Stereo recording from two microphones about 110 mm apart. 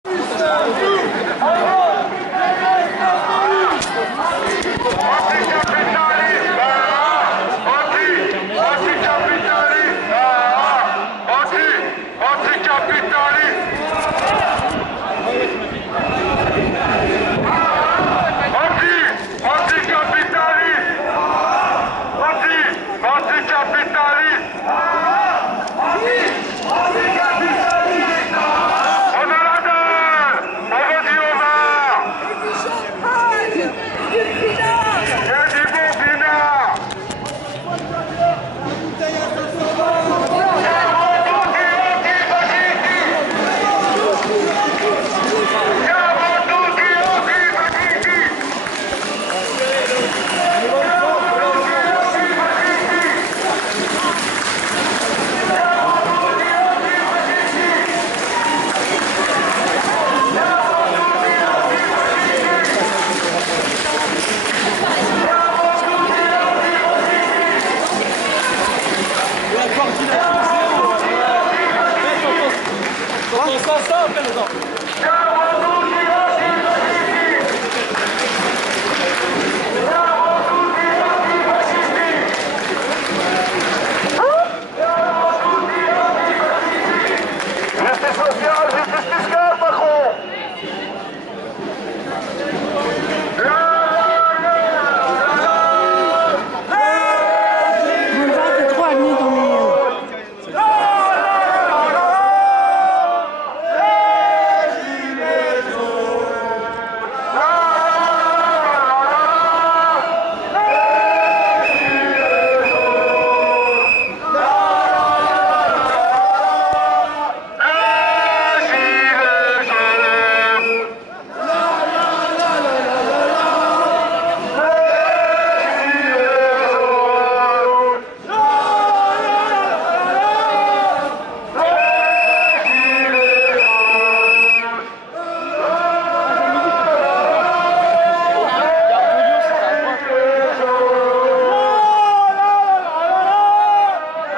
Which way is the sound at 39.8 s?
45° left (ahead or behind).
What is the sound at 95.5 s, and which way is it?
Music, 25° left (ahead or behind).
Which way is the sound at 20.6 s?
15° left (ahead or behind).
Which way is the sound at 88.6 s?
10° left (ahead or behind).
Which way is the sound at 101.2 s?
15° left (ahead or behind).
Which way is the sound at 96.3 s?
5° left (ahead or behind).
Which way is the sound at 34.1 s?
15° left (ahead or behind).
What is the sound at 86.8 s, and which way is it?
Run, 25° left (ahead or behind).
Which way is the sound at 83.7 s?
20° left (ahead or behind).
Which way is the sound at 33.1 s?
15° left (ahead or behind).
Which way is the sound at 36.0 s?
20° left (ahead or behind).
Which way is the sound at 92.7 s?
15° left (ahead or behind).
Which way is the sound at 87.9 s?
30° left (ahead or behind).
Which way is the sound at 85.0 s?
20° left (ahead or behind).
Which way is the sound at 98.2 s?
25° left (ahead or behind).